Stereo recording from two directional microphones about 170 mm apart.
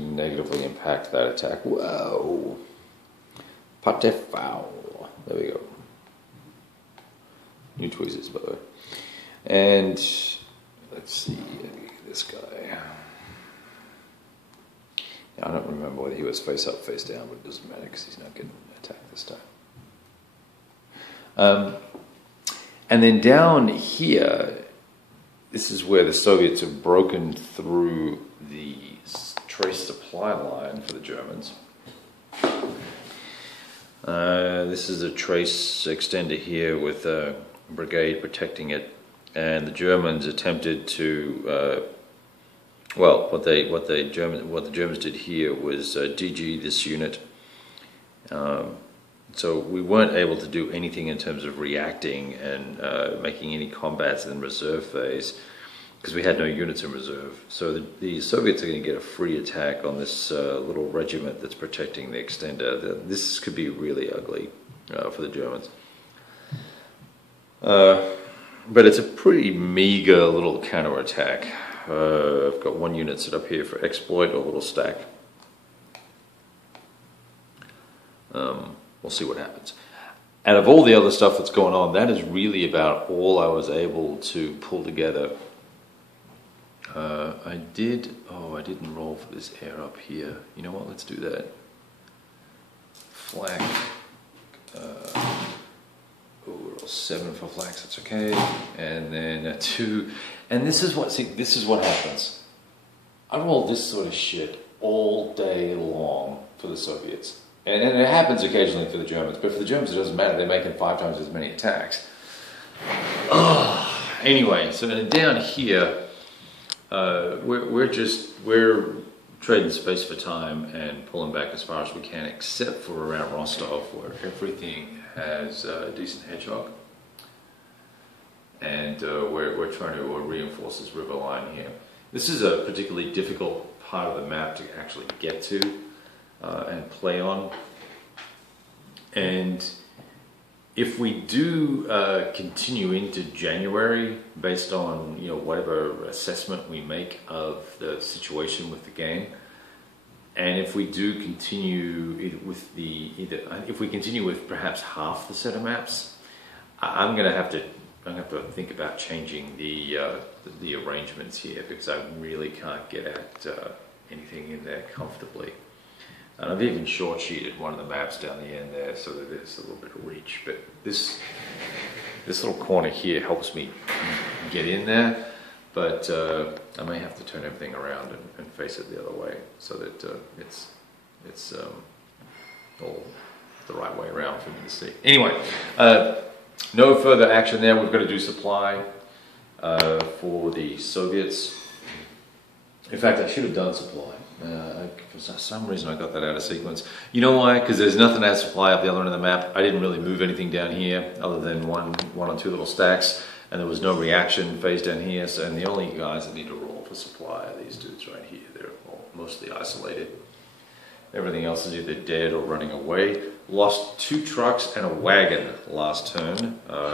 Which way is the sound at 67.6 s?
20° left (ahead or behind).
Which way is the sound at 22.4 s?
15° left (ahead or behind).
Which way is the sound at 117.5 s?
5° left (ahead or behind).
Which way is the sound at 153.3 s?
15° right (ahead or behind).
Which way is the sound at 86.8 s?
Centre (ahead or behind).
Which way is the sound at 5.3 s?
20° left (ahead or behind).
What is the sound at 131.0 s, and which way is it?
Speech, 10° right (ahead or behind).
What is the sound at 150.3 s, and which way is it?
Speech, 15° right (ahead or behind).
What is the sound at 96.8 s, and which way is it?
Speech, centre (ahead or behind).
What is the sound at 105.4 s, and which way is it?
A man's voice, 25° left (ahead or behind).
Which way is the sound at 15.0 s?
20° left (ahead or behind).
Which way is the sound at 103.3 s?
30° left (ahead or behind).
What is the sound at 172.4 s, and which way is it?
Speech, 10° left (ahead or behind).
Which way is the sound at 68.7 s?
Centre (ahead or behind).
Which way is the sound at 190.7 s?
5° left (ahead or behind).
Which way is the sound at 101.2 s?
40° left (ahead or behind).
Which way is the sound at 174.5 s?
10° left (ahead or behind).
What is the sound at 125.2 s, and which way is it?
Speech, centre (ahead or behind).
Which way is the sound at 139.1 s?
10° right (ahead or behind).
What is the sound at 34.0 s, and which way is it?
Speech, 10° left (ahead or behind).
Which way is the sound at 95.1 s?
45° right (ahead or behind).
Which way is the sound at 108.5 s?
25° left (ahead or behind).